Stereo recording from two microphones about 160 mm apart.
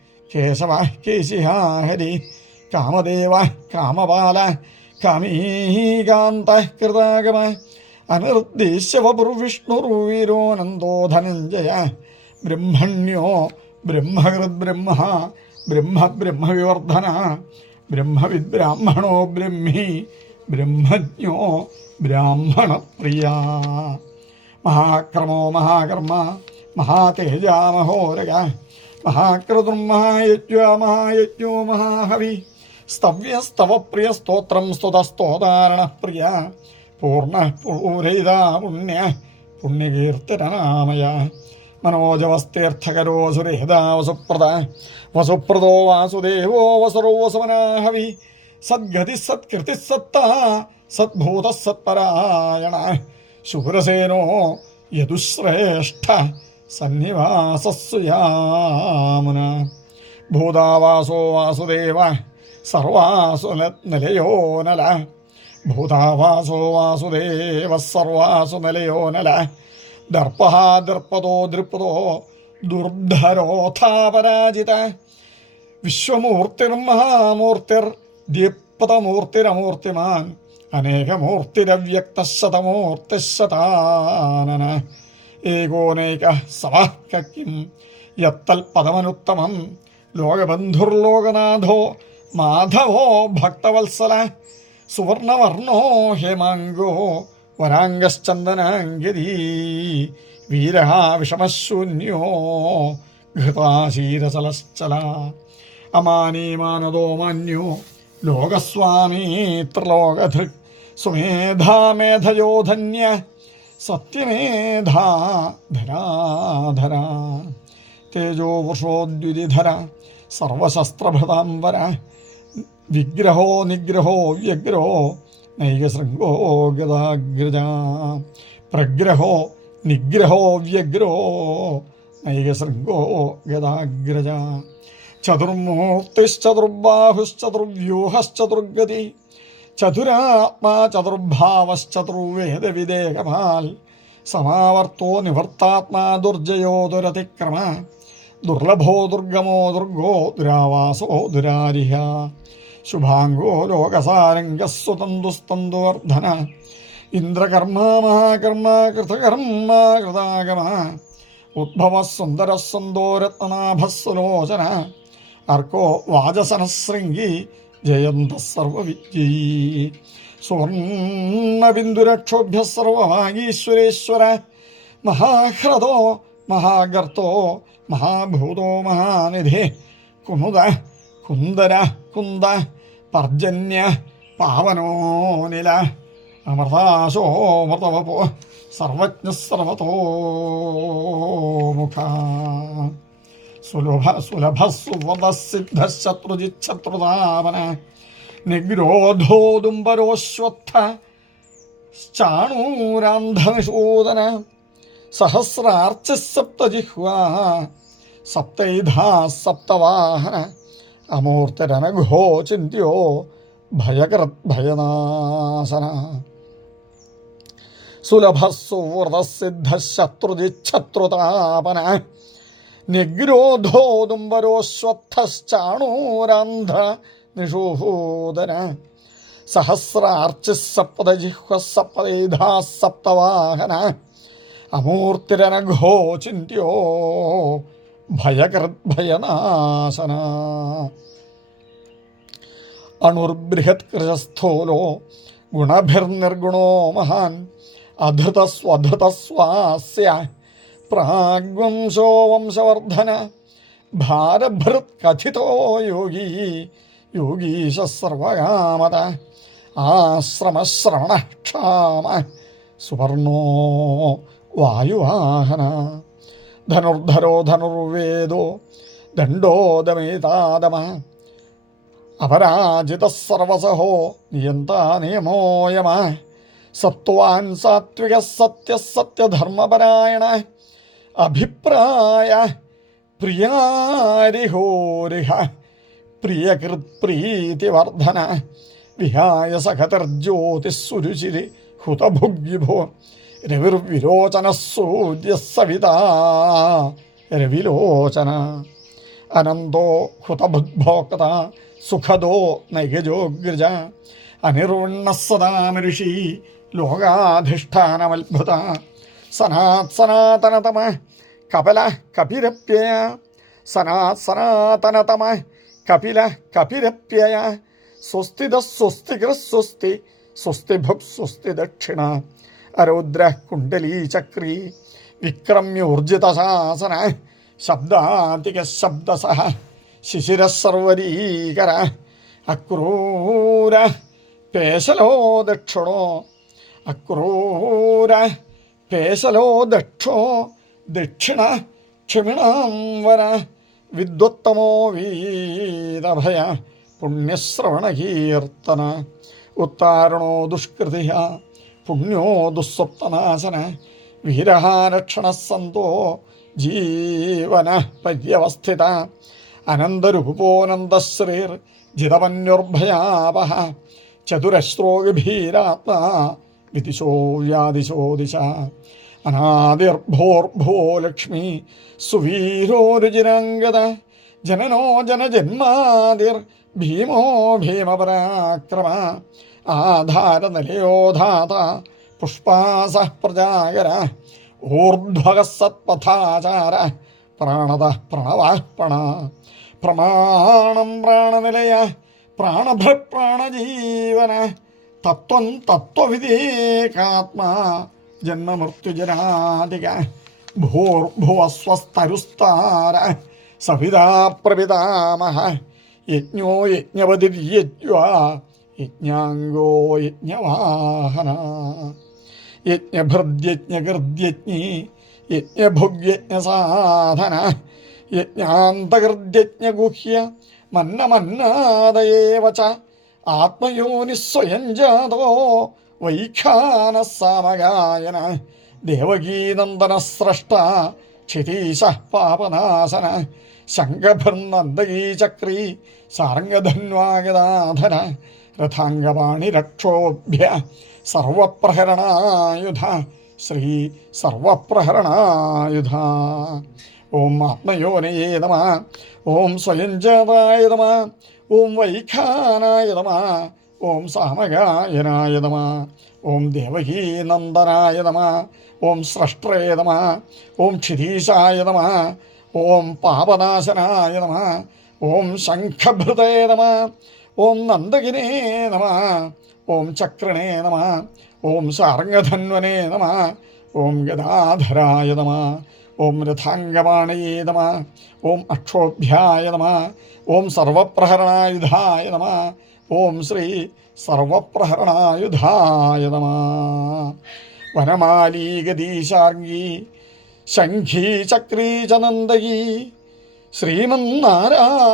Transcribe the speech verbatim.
കേശവ കേശിഹ ഹരി കാമദേവ കാമപാല കാമീകാന്ത കൃതാഗമ അനിർദ്ദേശവപുർവിഷ്ണുർവീരോനന്ദോ ധനഞ്ജയ ബ്രഹ്മണ്യോ ബ്രഹ്മകൃത് ബ്രഹ്മ ബ്രഹ്മ ബ്രഹ്മവിവർദ്ധന ബ്രഹ്മവിദ് ബ്രാഹ്മണോ ബ്രഹ്മി ബ്രഹ്മജ്ഞോ ബ്രാഹ്മണപ്രിയ മഹാക്രമോ മഹാകർമ്മ മഹാതേജ മഹോരഗ മഹാക്രതുർ മഹായജ്ഞ മഹായജ്ഞോ മഹാഹവി സ്തവ്യസ്തവപ്രിയ സ്തോത്രം സ്തുതസ്തോതാരണ പ്രിയ പൂർണ്ണ പൂരയിതാ പുണ്യ പുണ്യകീർത്തനനാമയ മനോജവസ്തീർത്ഥകരോ സുരേതാ വസുപ്രദ വസുപ്രദോ വാസുദേവോ വസരോ വസവനാഹവി സദ്ഗതി സത്കൃതി സത്ത സദ്ഭൂത സത്പരായണ ശൂരസേനോ യദുശ്രേഷ്ഠ സന്നിവാസസ്സുയാമുന ഭൂതാവാസോ വാസുദേവ സർവാസു നിലയോ നല ഭൂതാവാസോ വാസുദേവ സർവാസു നിലയോ നല ദർപ്പ ദർപ്പതോ ദൃപ്പതോ ദുർധരോധാപരാജിത വിശ്വമൂർത്തിർമഹാമൂർത്തിർ ദീപ്തമൂർത്തിരമൂർത്തിമാൻ അനേകമൂർത്തിരവ്യക്തശതമൂർത്തിശതാനന ഏകോനൈക സമഃകിം യത്തൽപദമനുത്തമം ലോകബന്ധുർലോകനാഥോ മാധവോ ഭക്തവത്സല സുവർണവർണോ ഹേമാംഗോ വരാംഗശ്ചന്ദനാംഗിരീ വീര വിഷമശൂന്യോ ഘൃതാശീരസലശ്ചല അമാനീമാനദോ മാന്യോ ലോകസ്വാമീ ത്രിലോകധൃക് സുമേധാമേധയോധന്യ സത്യമേധാ ധരാധര തേജോ വൃഷോദ്യുതിധര സർവശസ്ത്രഭൃതാംബര വിഗ്രഹോ നിഗ്രഹോ വ്യഗ്രോ നൈകശൃംഗോ ഗദാഗ്രജ പ്രഗ്രഹോ നിഗ്രഹോ വ്യഗ്രോ നൈകശൃംഗോ ഗദാഗ്രജ ചതുർമൂർത്തിശ്ചതുർബാഹുശ്ചതുർവ്യൂഹശ്ചതുർഗതി ചതുരാത്മാ ചതുർഭാവശ്ചതുർവേദവിദേകപാൽ സമാവർത്തോ നിവർത്താത്മാ ദുർജയോ ദുരതിക്രമ ദുർലഭോ ദുർഗമോ ദുർഗോ ദുരാവാസോ ദുരാരിഹ ശുഭാംഗോ ലോകസാരംഗസ്വതന്തുസ്തന്തുവർദ്ധന ഇന്ദ്രകർമ്മ മഹാകർമ്മ കൃതകർമ്മ കൃതാഗമ ഉദ്ഭവ സുന്ദര സുന്ദോരത്നാഭസ്സുലോചന അർക്കോ വാചസനശൃംഗി ജയന്ത സർവവിദ്യൈ സുവർണബിന്ദുരക്ഷോഭ്യ സർവഭാഗീശ്വരേശ്വര മഹാഹ്രദോ മഹാഗർത്തോ മഹാഭൂതോ മഹാനിധി കുമുദ കുന്ദര കുന്ദ പർജന്യ പാവനോനില അമൃതാശോ മൃതവപോ സർവജ്ഞ സർവതോമുഖ സുലഭ സുലഭ സുവദസിദ്ധശത്രുജിച്ഛത്രുതാപന നിഗ്രോധോദുംബരോശ്വത്ഥ ചാണൂരാന്ധനിഷൂദന സഹസ്രാർച്ചസപ്തജിഹ്വാ സപ്തൈധാ സപ്തവാഹന അമൂർത്തിരനഘോ ചിന്ത്യോ ഭയകൃത് ഭയനാശന സുലഭ സുവൃതസിദ്ധശത്രുജിച്ഛത്രുതാപന നിഗ്രോധോദുംബരോശ്വത്ഥശ്ചാണൂരാന്ധ നിഷൂദന സഹസ്രാർച്ചിസപ്തജിഹ്വ സപ്തൈധാ സപ്തവാഹന അമൂർത്തിരനഘോ ചിന്ത്യോ ഭയകൃത് ഭയനാശന അണുർബൃഹത്കൃശസ്ഥൂലോ ഗുണഭിർനിർഗുണോ മഹാൻ അധതസ്വധതസ്വാസ്യ പ്രാഗ്വംശോ വംശവർദ്ധന ഭാരഭൃത് കഥിതോ യോഗീ യോഗീശ സർവകാമത ആശ്രമശ്രവണക്ഷാമ സുവർണോ വായുവാഹന ധനുർധരോ ധനുർവേദോ ദണ്ഡോദമേതാദമ അപരാജിത സർവസഹോ നിയന്താ നിയമോയമ സത്വാൻ സാത്വിക സത്യ സത്യധർമ്മപരായണ അഭിപ്രായ പ്രിയാരിഹോരിഹ പ്രിയകൃത് പ്രീതിവർദ്ധന വിഹായ സഖതർജ്യോതിസ്സുരുചിരി ഹുതഭുഗ്വിഭോ രവിർവിരോചന സൂര്യ സവിത രവിലോചന അനന്തോ ഹുതഭുഗ്ഭോക്ത സുഖദോ നൈകജോഗ്രജ അനിർവണ്ണ സദാമഋഷി ലോകാധിഷ്ഠാനമത്ഭുത സനാത് സനാതനതമ കപില കപിരപ്യയ സനാത് സനാതനതമ കപില കപിരപ്യയ സ്വസ്തിദ സ്വസ്തികൃ സ്വസ്തി സ്വസ്തി ഭുക് സ്വസ്തി ദക്ഷിണ അരൗദ്ര കുണ്ഡലീ ചക്രീ വിക്രമ്യോർജിത ശാസന ശബ്ദാതിക ശബ്ദസഹ ശിശിരസർവരീകര അക്രൂര പേശലോ ദക്ഷണോ അക്രൂര പേശലോ ദക്ഷോ ദക്ഷിണ ക്ഷമിണാം വര വിദ്വത്തമോ വീരഭയ പുണ്യശ്രവണകീർത്തന ഉത്താരണോ ദുഷ്കൃതി പുണ്യോ ദുസ്വപ്തനാശന വീരഹാരക്ഷണ സന്തോ ജീവന പര്യവസ്ഥിത അനന്തരൂപോനന്ദശ്രീർ ജിതമന്യുർഭയാവഹ ചതുരശ്രോ ഗഭീരാത്മാ വിദിശോ വ്യാദിശോ ദിശ അനാദിർഭോർഭോ ലക്ഷ്മി സുവീരോരുചിരാംഗത ജനനോ ജനജന്മാദിർ ഭീമോ ഭീമപരാക്രമ ആധാരനിലയോധാത പുഷ്പാസ പ്രജാകര ഊർധ്വക സത്പഥാചാര പ്രാണത പ്രണവപണ പ്രമാണം പ്രാണനിലയ പ്രാണഭ്രപ്രാണജീവന തത്വം തത്വവിദേകാത്മാ ജന്മമൃത്യുജരാധിക ഭൂർഭുവസ്വസ്തരുസ്താര സവിതാ പ്രപിതാമഹ യജ്ഞോ യജ്ഞപതിര്യജ്വാ യജ്ഞാംഗോ യജ്ഞവാഹന യജ്ഞഭൃദ്യജ്ഞകൃദ്യജ്ഞി യജ്ഞഭുഗ്യജ്ഞസാധന യജ്ഞാന്തകൃദ്യജ്ഞഗുഹ്യ മന്നമന്നാദയേവ ച ആത്മയോനി സ്വയം ജാതോ വൈഖാന സാമഗായന ദേവകീനന്ദന സ്രഷ്ട ക്ഷിതീശ പാപനാശന ശംഖഭിർനന്ദകീ ചക്രീ സാർംഗധന്വാഗദാധര രഥാംഗപാണി രക്ഷോഭ്യ സർവപ്രഹരണായുധ ശ്രീ സർവപ്രഹരണായുധ ഓം ആത്മയോനയേ നമഃ ഓം സ്വയംജാതായ നമഃ ഓം വൈഖാനായ നമഃ ഓം സാമഗായനായ നമഃ ഓം ദേവകീനന്ദനായ നമഃ ഓം സ്രഷ്ട്രേ നമഃ ഓം ക്ഷിതീശായ നമഃ ഓം പാപനാശനായ നമഃ ഓം ശംഖഭൃതേ നമഃ ഓം നന്ദകിനേ നമഃ ഓം ചക്രണേ നമഃ ഓം സാർംഗധന്വനേ നമഃ ഓം ഗദാധരായ നമഃ ഓം രഥാംഗപാണയേ നമഃ ഓം അക്ഷോഭ്യായ നമഃ ഓം സർവപ്രഹരണായുധായ നമഃ ഓം ശ്രീ സർവപ്രഹരണായുധായ നമഃ വനമാലീ ഗദീശാർഗീ ശംഖീ ചക്രീ ച നന്ദകീ ശ്രീമന്നാരായണ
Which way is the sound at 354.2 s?
35° right (ahead or behind).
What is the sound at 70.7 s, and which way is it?
Speech, 40° right (ahead or behind).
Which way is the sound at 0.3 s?
45° right (ahead or behind).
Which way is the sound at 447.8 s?
40° right (ahead or behind).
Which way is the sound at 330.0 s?
40° right (ahead or behind).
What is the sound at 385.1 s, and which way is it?
Speech, 40° right (ahead or behind).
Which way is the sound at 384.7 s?
45° right (ahead or behind).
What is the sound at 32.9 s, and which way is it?
Speech, 40° right (ahead or behind).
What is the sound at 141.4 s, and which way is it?
Mantra, 45° right (ahead or behind).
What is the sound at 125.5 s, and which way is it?
Speech, 40° right (ahead or behind).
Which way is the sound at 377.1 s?
30° right (ahead or behind).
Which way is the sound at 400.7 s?
45° right (ahead or behind).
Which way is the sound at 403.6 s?
45° right (ahead or behind).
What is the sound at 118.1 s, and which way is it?
Music, 40° right (ahead or behind).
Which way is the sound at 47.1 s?
40° right (ahead or behind).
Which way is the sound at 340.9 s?
45° right (ahead or behind).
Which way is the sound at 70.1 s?
45° right (ahead or behind).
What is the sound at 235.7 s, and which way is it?
Speech, 35° right (ahead or behind).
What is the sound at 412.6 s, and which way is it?
Speech, 35° right (ahead or behind).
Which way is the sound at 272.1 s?
30° right (ahead or behind).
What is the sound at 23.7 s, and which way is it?
Music, 50° right (ahead or behind).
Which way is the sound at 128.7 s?
45° right (ahead or behind).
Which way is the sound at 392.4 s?
45° right (ahead or behind).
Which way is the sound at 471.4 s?
40° right (ahead or behind).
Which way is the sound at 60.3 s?
40° right (ahead or behind).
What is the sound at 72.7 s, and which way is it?
Music, 45° right (ahead or behind).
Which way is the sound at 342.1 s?
45° right (ahead or behind).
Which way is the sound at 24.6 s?
45° right (ahead or behind).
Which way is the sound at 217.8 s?
30° right (ahead or behind).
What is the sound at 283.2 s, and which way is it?
Speech, 35° right (ahead or behind).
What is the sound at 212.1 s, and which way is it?
Speech, 30° right (ahead or behind).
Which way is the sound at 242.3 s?
30° right (ahead or behind).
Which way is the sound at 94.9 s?
45° right (ahead or behind).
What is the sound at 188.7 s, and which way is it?
Speech, 45° right (ahead or behind).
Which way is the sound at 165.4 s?
40° right (ahead or behind).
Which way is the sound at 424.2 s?
35° right (ahead or behind).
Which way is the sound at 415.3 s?
35° right (ahead or behind).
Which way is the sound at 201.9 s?
45° right (ahead or behind).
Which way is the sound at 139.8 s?
40° right (ahead or behind).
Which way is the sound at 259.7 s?
35° right (ahead or behind).